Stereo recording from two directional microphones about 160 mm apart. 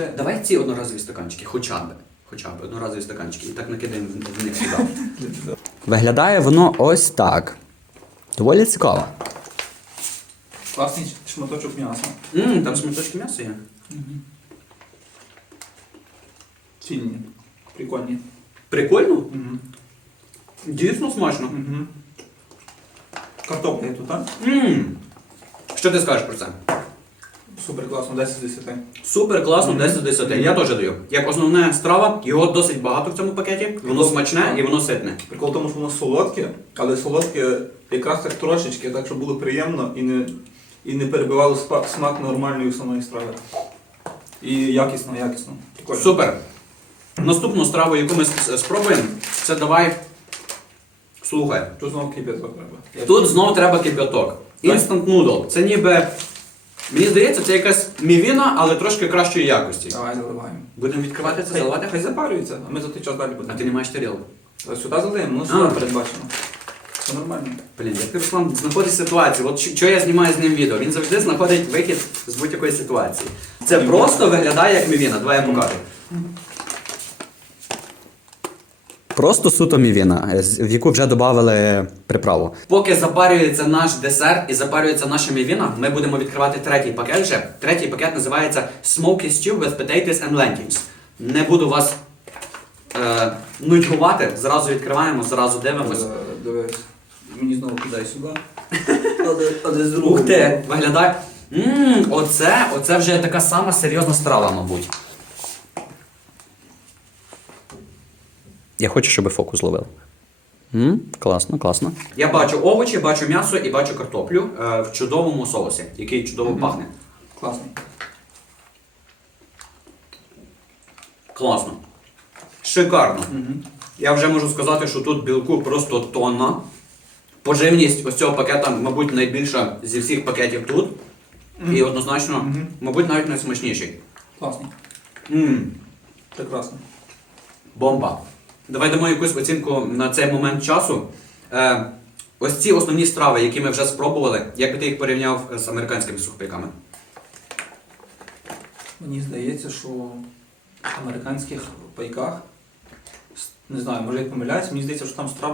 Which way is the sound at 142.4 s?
5° left (ahead or behind).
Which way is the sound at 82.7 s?
5° left (ahead or behind).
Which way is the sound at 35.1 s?
10° right (ahead or behind).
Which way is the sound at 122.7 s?
5° left (ahead or behind).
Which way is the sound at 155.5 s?
10° right (ahead or behind).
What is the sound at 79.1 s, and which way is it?
Speech, 20° left (ahead or behind).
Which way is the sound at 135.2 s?
5° left (ahead or behind).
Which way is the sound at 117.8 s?
5° left (ahead or behind).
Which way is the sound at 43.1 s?
10° right (ahead or behind).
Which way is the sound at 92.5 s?
5° left (ahead or behind).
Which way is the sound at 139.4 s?
5° left (ahead or behind).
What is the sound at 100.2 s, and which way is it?
Speech, 5° left (ahead or behind).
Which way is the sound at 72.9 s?
10° left (ahead or behind).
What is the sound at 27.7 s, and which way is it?
A man's voice, centre (ahead or behind).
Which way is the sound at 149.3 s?
5° right (ahead or behind).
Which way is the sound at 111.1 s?
15° left (ahead or behind).